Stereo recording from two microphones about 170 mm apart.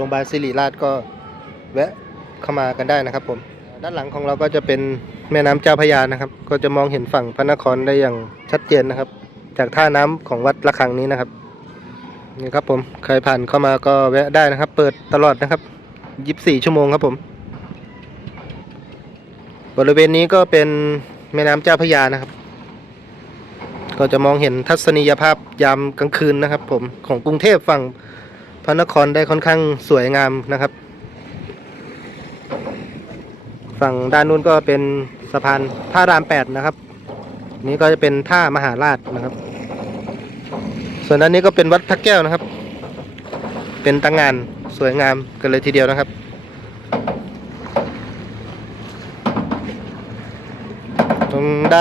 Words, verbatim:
โรงพยาบาลศิริราชก็แวะเข้ามากันได้นะครับผมด้านหลังของเราก็จะเป็นแม่น้ำเจ้าพระยานะครับก็จะมองเห็นฝั่งพระนครได้อย่างชัดเจนนะครับจากท่าน้ำของวัดระฆังนี้นะครับนี่ครับผมใครผ่านเข้ามาก็แวะได้นะครับเปิดตลอดนะครับยี่สิบสี่ชั่วโมงครับผมบริเวณนี้ก็เป็นแม่น้ำเจ้าพระยานะครับก็จะมองเห็นทัศนียภาพยามกลางคืนนะครับผมของกรุงเทพฝั่งพระนครได้ค่อนข้างสวยงามนะครับฝั่งด้านนู้นก็เป็นสะพานท่ารามแปดนะครับนี้ก็จะเป็นท่ามหาราชนะครับส่วนด้านนี้ก็เป็นวัดพระแก้วนะครับเป็นตางานสวยงามกันเลยทีเดียวนะครับตรงด้าน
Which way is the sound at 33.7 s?
10° left (ahead or behind).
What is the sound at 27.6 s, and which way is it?
Speech, 10° left (ahead or behind).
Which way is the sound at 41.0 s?
Centre (ahead or behind).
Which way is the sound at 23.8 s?
10° left (ahead or behind).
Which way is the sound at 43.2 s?
25° left (ahead or behind).